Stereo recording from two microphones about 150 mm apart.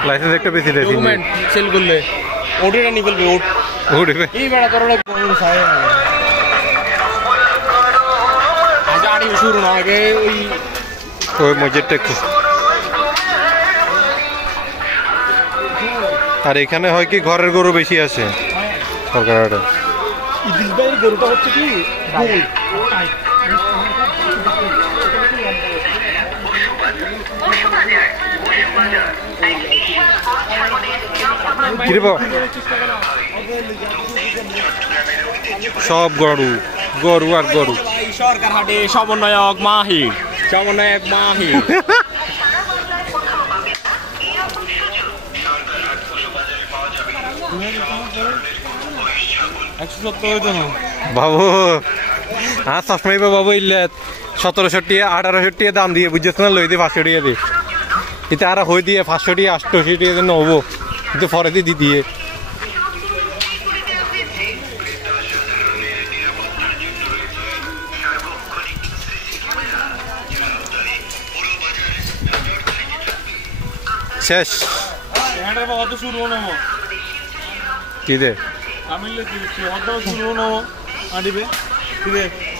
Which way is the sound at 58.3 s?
20° left (ahead or behind).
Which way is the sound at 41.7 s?
5° left (ahead or behind).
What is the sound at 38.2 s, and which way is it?
Speech, 70° left (ahead or behind).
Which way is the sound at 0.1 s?
15° left (ahead or behind).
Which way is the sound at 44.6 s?
40° left (ahead or behind).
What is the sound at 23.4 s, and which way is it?
Music, 90° left.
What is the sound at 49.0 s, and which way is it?
Music, 60° left (ahead or behind).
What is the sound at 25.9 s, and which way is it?
Radio, 90° left.